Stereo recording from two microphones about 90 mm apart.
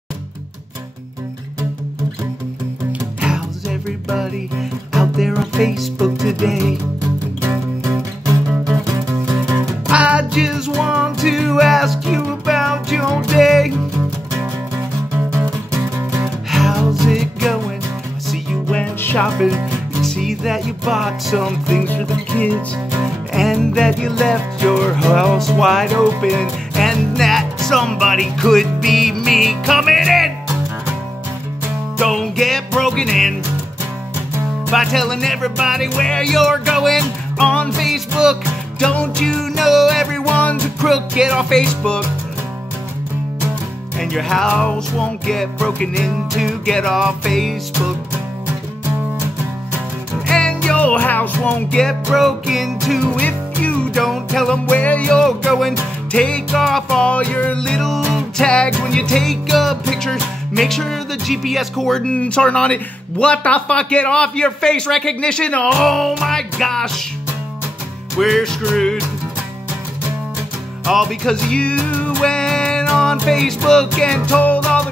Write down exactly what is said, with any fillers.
How's everybody out there on Facebook today? I just want to ask you about your day. How's it going? I see you went shopping. You see that you bought some things for the kids, and that you left your house wide open, and that somebody could be me coming in. Don't get broken in by telling everybody where you're going on Facebook. Don't you know everyone's a crook? Get off Facebook, and your house won't get broken into. Get off Facebook, and your house won't get broken into if you don't tell them where you're going. Take off all your little tags when you take a picture. Make sure the G P S coordinates aren't on it. What the fuck? Get off your face recognition. Oh my gosh, we're screwed. All because you went on Facebook and told all the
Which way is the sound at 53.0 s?
15° left (ahead or behind).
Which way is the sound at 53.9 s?
Centre (ahead or behind).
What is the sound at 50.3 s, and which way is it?
Music, 10° left (ahead or behind).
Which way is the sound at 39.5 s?
Centre (ahead or behind).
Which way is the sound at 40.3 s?
15° left (ahead or behind).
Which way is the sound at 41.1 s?
10° right (ahead or behind).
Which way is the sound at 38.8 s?
10° left (ahead or behind).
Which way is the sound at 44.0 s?
5° left (ahead or behind).